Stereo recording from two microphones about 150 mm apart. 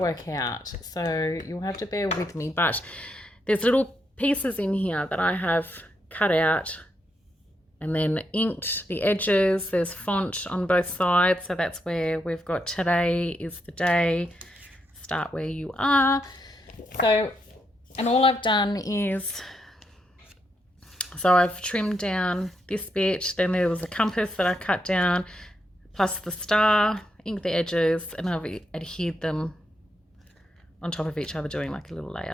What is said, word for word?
work out, so you'll have to bear with me. But there's little pieces in here that I have cut out and then inked the edges. There's font on both sides, so that's where we've got today is the day, start where you are. So, and all I've done is, so I've trimmed down this bit, then there was a compass that I cut down, plus the star, inked the edges, and I've adhered them on top of each other, doing like a little layer.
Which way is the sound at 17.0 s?
35° left (ahead or behind).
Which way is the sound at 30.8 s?
5° left (ahead or behind).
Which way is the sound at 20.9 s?
5° left (ahead or behind).